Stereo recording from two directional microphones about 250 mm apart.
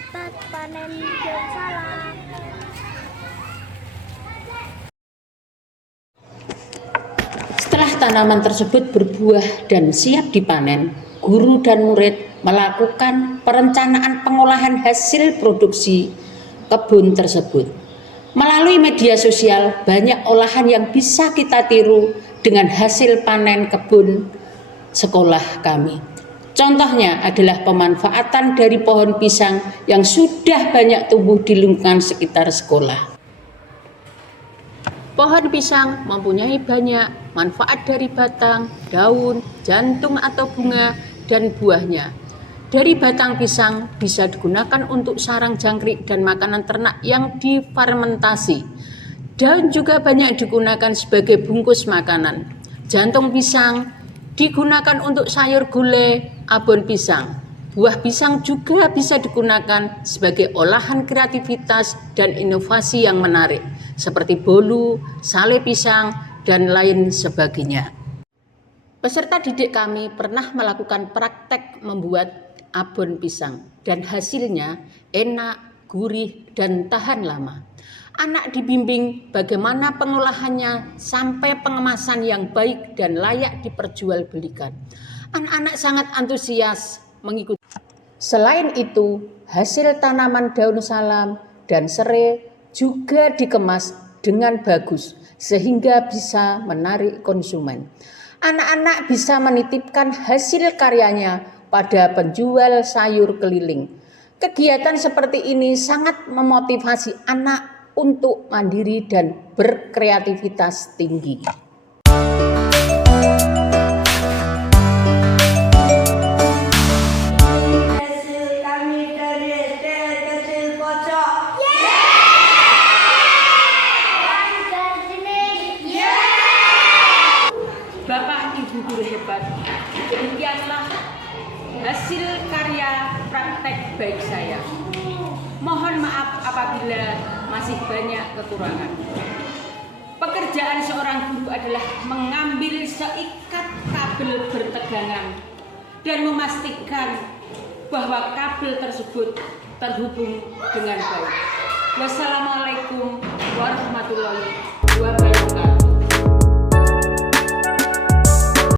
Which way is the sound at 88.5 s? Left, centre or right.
Centre.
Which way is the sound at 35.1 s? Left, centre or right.
Right.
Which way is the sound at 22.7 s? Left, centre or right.
Left.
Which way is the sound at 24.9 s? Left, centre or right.
Left.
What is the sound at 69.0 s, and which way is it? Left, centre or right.
A woman's voice, centre.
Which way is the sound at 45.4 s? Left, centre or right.
Centre.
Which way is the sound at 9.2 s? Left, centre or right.
Left.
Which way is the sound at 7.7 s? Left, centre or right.
Left.